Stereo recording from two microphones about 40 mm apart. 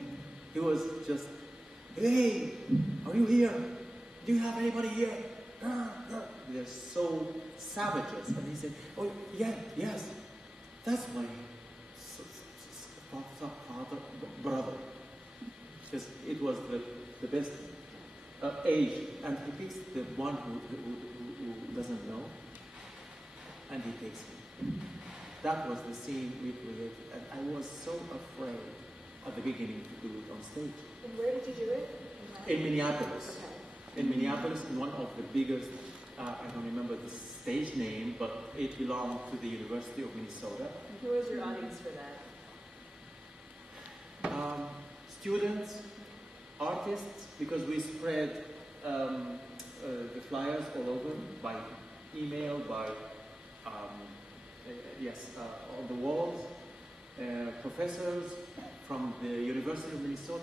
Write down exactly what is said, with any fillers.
He was just, hey, are you here? Do you have anybody here? They're so savages. And he said, oh, yeah, yes, that's my father, brother. Because it was the, the best uh, age. And he picks the one who, who, who, who doesn't know, and he takes me. That was the scene we created. And I was so afraid at the beginning to do it on stage. And where did you do it? In Minneapolis. Okay. In Minneapolis, in one of the biggest, uh, I don't remember the stage name, but it belonged to the University of Minnesota. And who was your audience for that? Um, students, artists, because we spread um, uh, the flyers all over by email, by, um, uh, yes, uh, on the walls, uh, professors from the University of Minnesota.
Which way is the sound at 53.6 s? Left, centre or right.
Centre.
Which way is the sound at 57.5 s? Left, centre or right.
Centre.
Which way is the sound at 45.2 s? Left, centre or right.
Centre.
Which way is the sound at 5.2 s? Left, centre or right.
Centre.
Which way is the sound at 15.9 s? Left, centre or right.
Centre.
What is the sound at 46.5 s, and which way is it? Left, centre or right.
A man's voice, right.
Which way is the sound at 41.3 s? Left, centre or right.
Centre.